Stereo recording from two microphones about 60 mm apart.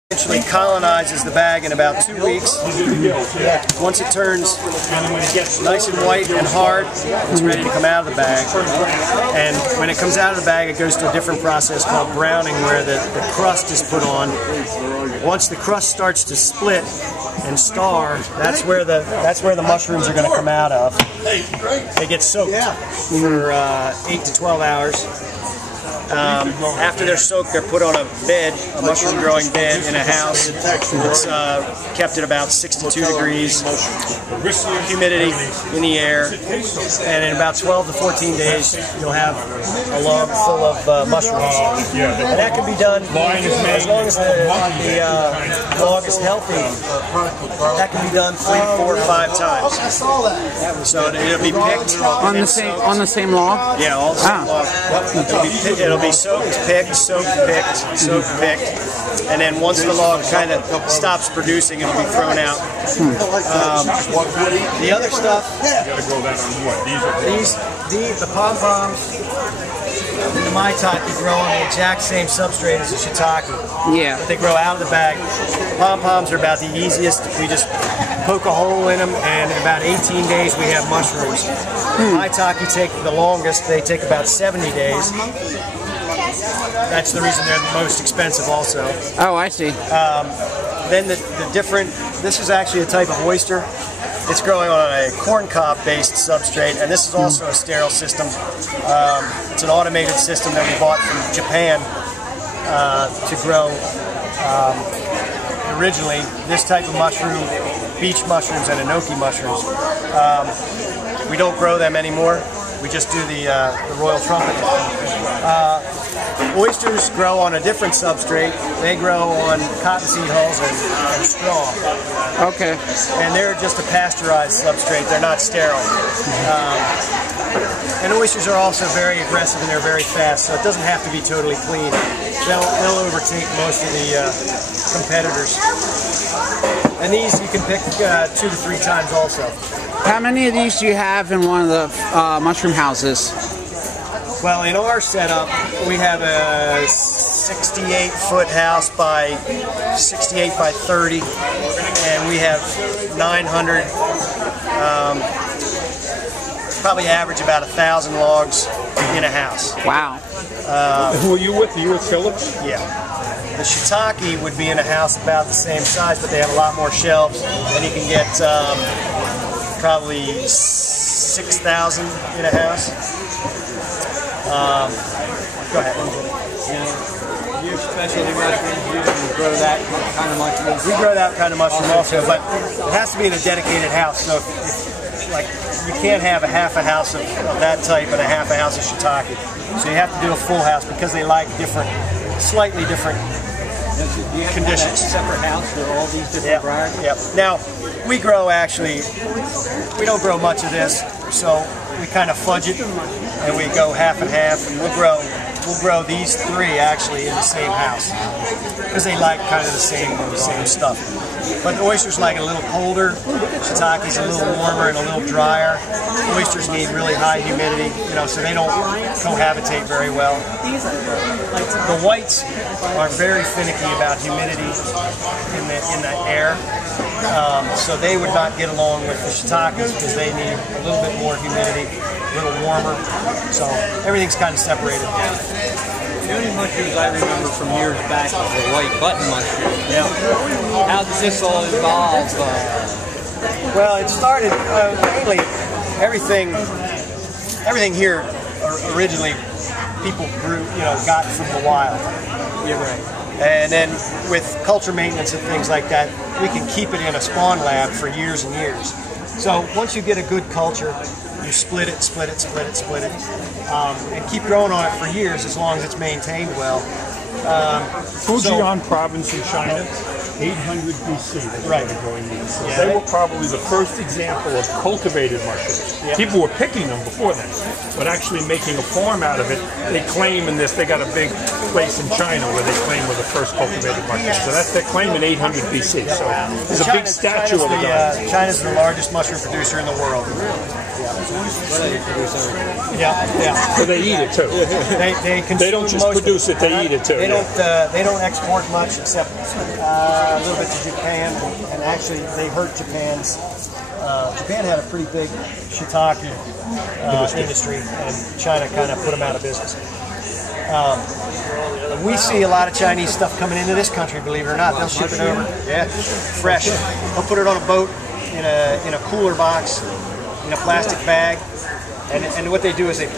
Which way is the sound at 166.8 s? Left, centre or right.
Centre.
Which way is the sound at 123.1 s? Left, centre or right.
Left.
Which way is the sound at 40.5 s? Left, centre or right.
Left.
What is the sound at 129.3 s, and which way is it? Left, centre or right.
Speech, left.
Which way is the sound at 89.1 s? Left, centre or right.
Centre.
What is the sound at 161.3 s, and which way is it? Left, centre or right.
Speech, left.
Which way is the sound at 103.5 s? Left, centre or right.
Centre.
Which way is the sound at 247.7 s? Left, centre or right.
Centre.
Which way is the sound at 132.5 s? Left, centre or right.
Left.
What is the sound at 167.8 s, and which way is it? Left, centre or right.
Speech, centre.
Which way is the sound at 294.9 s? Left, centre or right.
Centre.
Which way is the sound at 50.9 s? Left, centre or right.
Centre.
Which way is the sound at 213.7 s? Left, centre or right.
Centre.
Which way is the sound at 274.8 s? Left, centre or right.
Left.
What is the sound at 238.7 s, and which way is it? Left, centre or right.
A man's voice, centre.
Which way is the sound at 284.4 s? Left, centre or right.
Left.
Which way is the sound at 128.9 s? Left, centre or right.
Left.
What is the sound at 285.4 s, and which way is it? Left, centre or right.
Speech, left.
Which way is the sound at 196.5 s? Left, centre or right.
Centre.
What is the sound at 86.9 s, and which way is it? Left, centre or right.
Speech, centre.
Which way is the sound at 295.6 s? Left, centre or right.
Left.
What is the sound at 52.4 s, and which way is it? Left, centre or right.
Speech, right.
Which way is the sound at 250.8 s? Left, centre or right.
Centre.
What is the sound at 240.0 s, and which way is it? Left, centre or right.
A man's voice, centre.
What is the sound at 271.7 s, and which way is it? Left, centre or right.
Speech, centre.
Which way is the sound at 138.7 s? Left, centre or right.
Left.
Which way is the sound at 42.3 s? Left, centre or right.
Left.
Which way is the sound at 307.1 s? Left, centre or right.
Centre.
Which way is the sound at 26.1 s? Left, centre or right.
Centre.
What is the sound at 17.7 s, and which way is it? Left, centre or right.
Speech, left.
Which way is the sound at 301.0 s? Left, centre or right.
Left.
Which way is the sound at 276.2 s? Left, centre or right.
Centre.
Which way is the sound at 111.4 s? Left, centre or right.
Centre.